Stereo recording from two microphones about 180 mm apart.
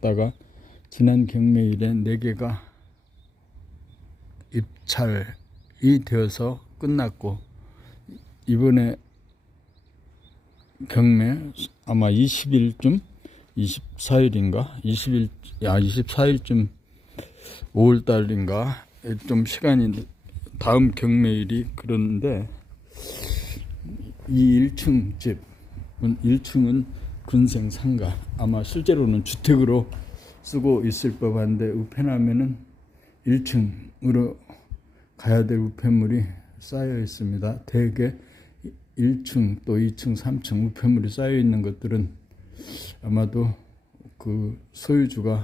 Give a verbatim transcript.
다가 지난 경매일에 네 개가 입찰이 되어서 끝났고, 이번에 경매 아마 이십 일쯤 이십사 일인가 이십 일 야 이십사 일쯤 오월 달인가 좀 시간이 다음 경매일이 그런데, 이 일 층 집 일 층은 근생 상가, 아마 실제로는 주택으로 쓰고 있을 법한데 우편하면은 일 층으로 가야 될 우편물이 쌓여 있습니다. 대개 일 층 또 이 층 삼 층 우편물이 쌓여 있는 것들은 아마도 그 소유주가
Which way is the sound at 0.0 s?
50° left (ahead or behind).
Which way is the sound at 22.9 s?
20° left (ahead or behind).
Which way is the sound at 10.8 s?
30° left (ahead or behind).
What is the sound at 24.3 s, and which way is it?
Speech, 20° left (ahead or behind).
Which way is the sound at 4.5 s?
20° left (ahead or behind).